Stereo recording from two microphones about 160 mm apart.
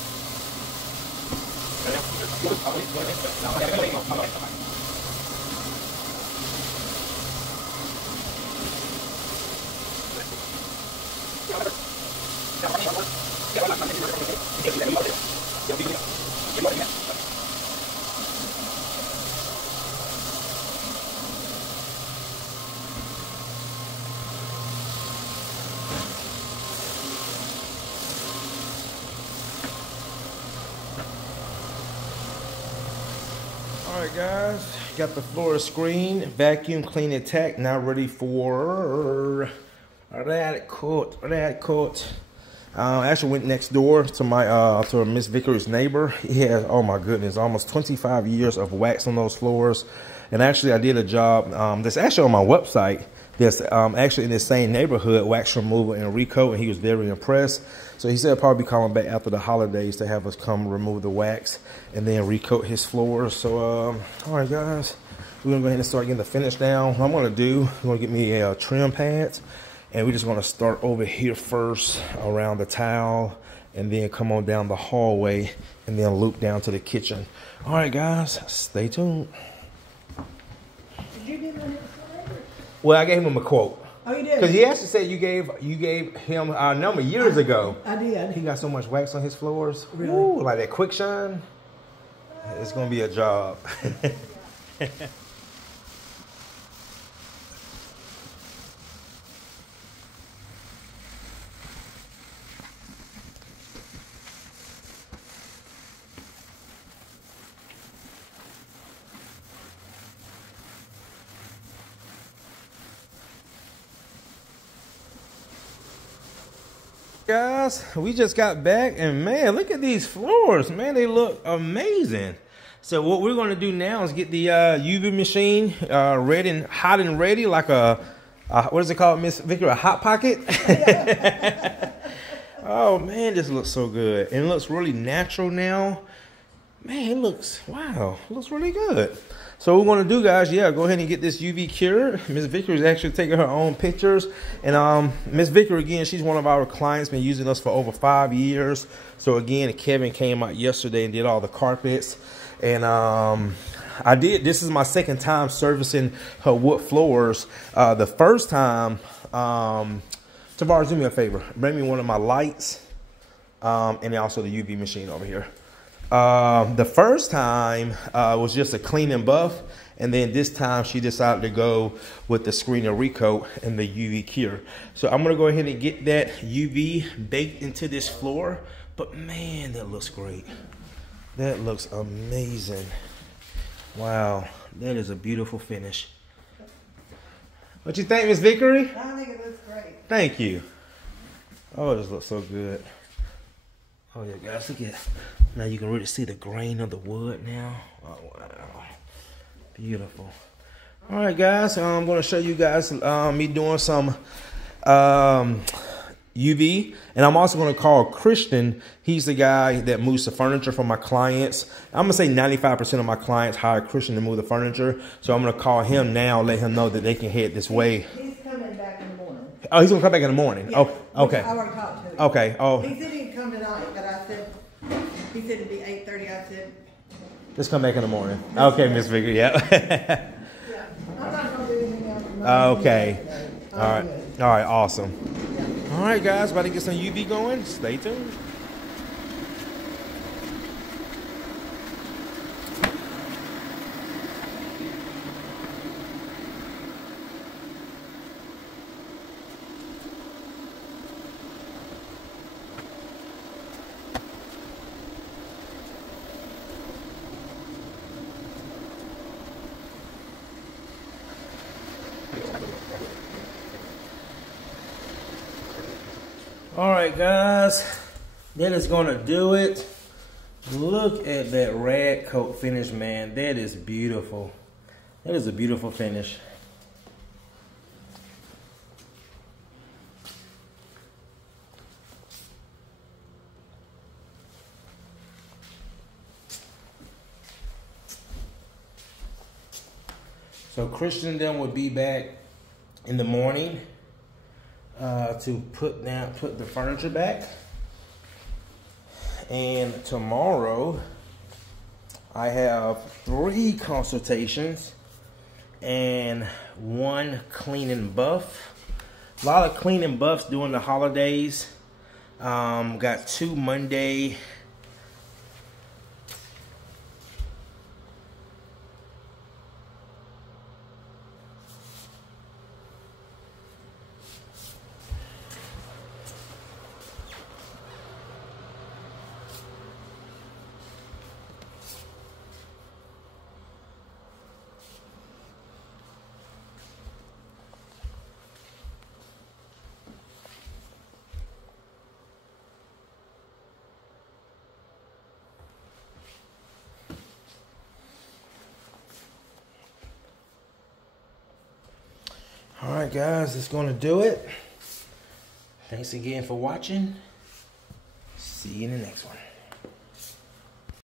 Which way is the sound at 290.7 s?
15° left (ahead or behind).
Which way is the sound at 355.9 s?
5° right (ahead or behind).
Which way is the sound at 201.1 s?
15° left (ahead or behind).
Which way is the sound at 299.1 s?
20° left (ahead or behind).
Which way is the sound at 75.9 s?
20° right (ahead or behind).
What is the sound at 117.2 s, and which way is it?
A man's voice, centre (ahead or behind).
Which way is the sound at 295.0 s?
15° left (ahead or behind).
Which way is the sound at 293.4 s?
20° left (ahead or behind).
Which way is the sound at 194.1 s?
10° left (ahead or behind).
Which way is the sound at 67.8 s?
20° right (ahead or behind).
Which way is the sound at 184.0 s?
5° left (ahead or behind).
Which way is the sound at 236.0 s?
Centre (ahead or behind).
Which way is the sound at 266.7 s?
10° left (ahead or behind).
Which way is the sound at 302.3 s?
20° left (ahead or behind).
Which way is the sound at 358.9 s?
10° left (ahead or behind).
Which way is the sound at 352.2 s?
Centre (ahead or behind).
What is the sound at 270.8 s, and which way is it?
A man's voice, 15° left (ahead or behind).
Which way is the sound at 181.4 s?
Centre (ahead or behind).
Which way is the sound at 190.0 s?
Centre (ahead or behind).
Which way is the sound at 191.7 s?
Centre (ahead or behind).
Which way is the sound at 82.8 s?
10° left (ahead or behind).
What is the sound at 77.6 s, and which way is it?
Speech, 5° left (ahead or behind).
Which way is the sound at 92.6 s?
Centre (ahead or behind).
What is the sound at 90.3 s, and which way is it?
Speech, 5° left (ahead or behind).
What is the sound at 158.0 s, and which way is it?
A man's voice, 10° right (ahead or behind).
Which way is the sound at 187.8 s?
Centre (ahead or behind).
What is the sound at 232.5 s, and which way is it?
A man's voice, centre (ahead or behind).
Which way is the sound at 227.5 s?
15° right (ahead or behind).